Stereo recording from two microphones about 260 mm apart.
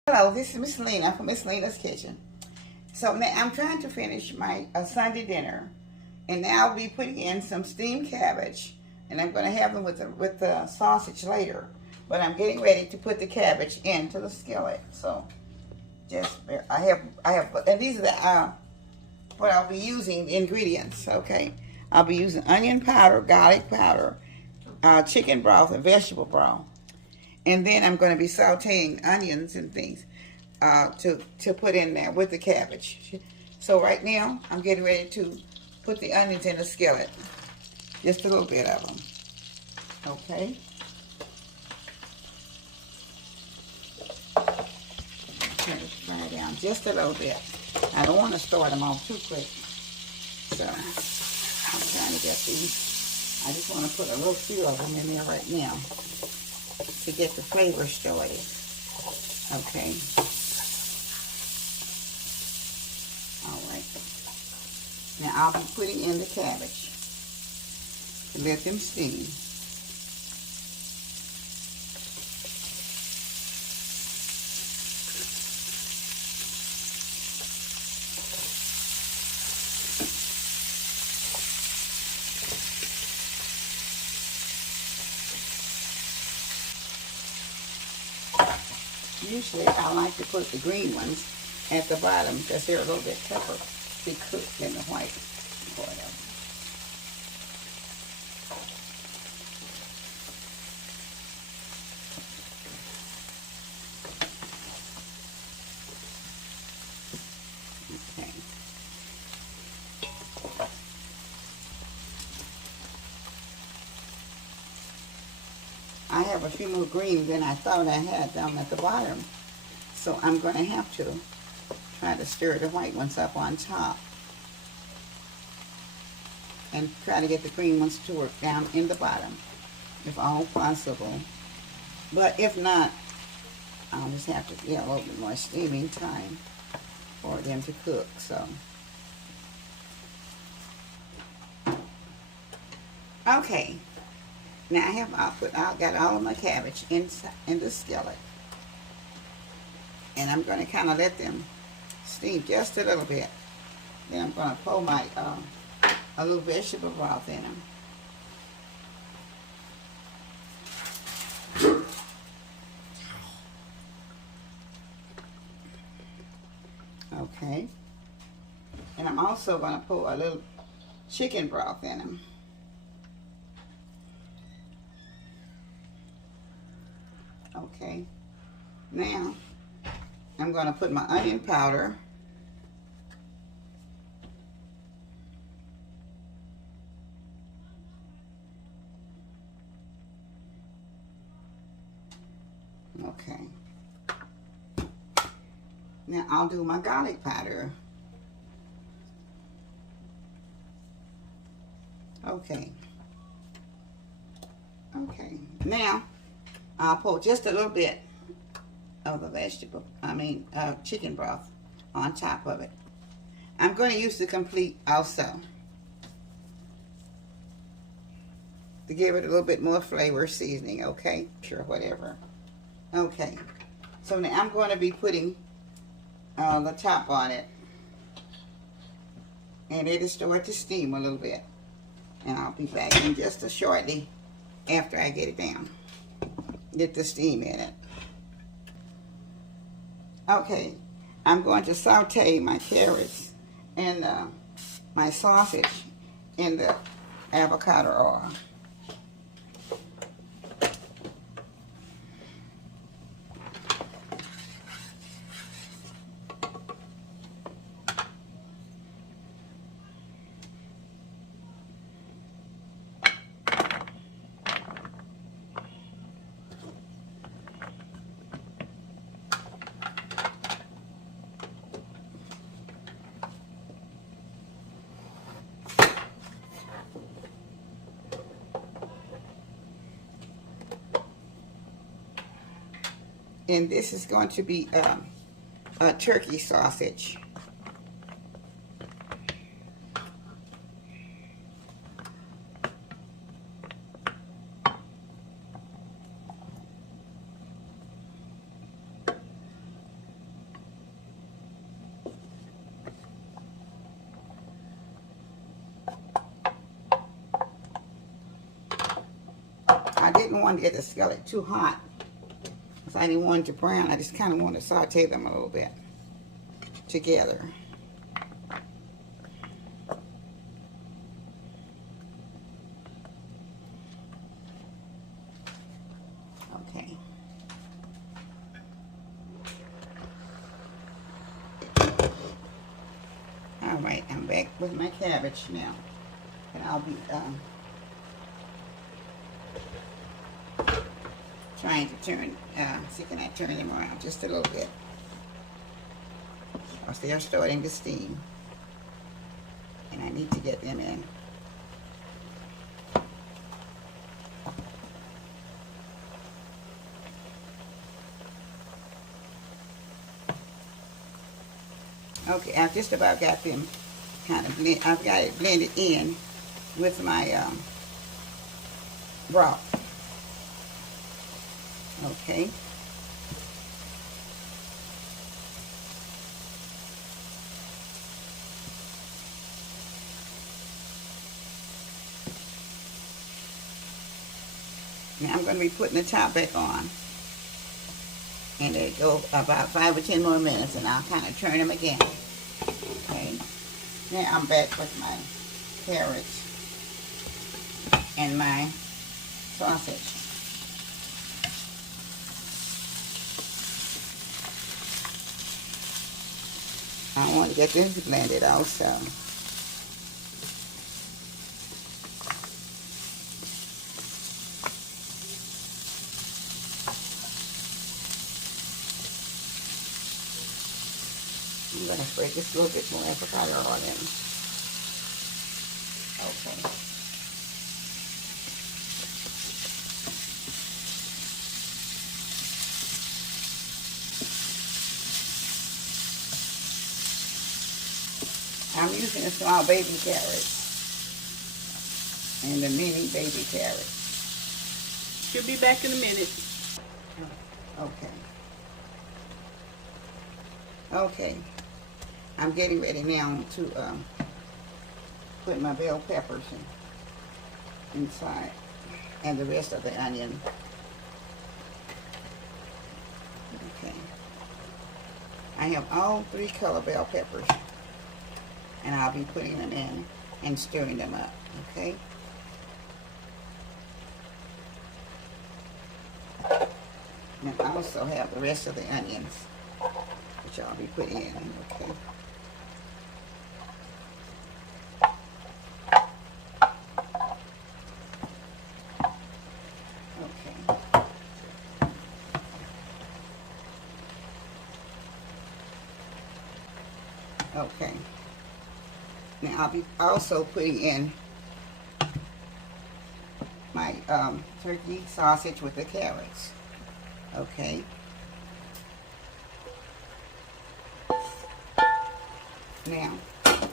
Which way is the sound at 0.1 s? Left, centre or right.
Centre.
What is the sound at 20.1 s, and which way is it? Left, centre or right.
A woman's voice, right.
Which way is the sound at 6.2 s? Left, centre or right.
Centre.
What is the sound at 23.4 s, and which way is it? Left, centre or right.
Speech, right.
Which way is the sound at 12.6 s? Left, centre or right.
Centre.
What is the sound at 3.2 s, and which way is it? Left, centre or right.
A woman's voice, centre.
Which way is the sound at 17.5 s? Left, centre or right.
Centre.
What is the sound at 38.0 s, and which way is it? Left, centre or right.
Speech, right.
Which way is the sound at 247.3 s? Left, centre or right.
Right.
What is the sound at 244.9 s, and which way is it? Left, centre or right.
Speech, right.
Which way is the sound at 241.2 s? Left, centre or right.
Right.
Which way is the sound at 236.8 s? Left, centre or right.
Right.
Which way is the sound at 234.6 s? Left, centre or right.
Right.